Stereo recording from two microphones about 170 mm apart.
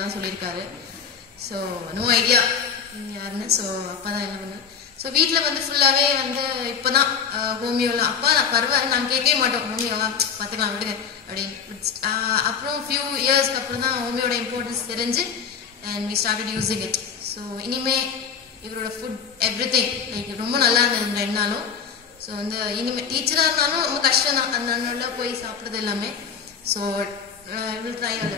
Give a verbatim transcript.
சொல்லியிருக்காரு. So no idea யாருன்னு. So அப்பா தான் என்ன பண்ணேன். ஸோ வீட்டில் வந்து ஃபுல்லாகவே வந்து இப்போ தான் ஹோமியோலாம் அப்பா பரவாயில்ல நாங்கள் கேட்கவே மாட்டோம், ஹோமியோவா பார்த்துக்கலாம் விடுங்க அப்படின்னு. அப்புறம் ஃபியூ இயர்ஸ்க்கு அப்புறம் தான் ஹோமியோட இம்பார்ட்டன்ஸ் தெரிஞ்சு and we started using it. So இனிமே இவரோட ஃபுட் எவ்ரி திங் லைக் ரொம்ப நல்லா இருந்தது ரெண்டு நாளும். ஸோ வந்து இனிமேல் டீச்சராக இருந்தாலும் ரொம்ப கஷ்டம் தான் அந்த நாளில் போய் சாப்பிட்றது எல்லாமே. So will try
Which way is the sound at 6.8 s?
65° right (ahead or behind).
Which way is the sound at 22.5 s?
65° right (ahead or behind).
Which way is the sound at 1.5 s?
70° right (ahead or behind).